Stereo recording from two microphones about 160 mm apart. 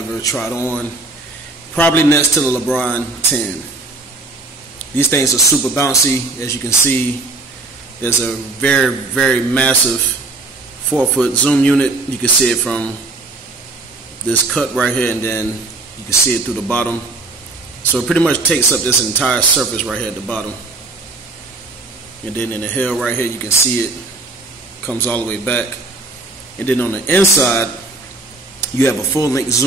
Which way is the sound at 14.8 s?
10° left (ahead or behind).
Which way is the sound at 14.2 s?
10° left (ahead or behind).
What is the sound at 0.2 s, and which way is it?
Speech, 20° left (ahead or behind).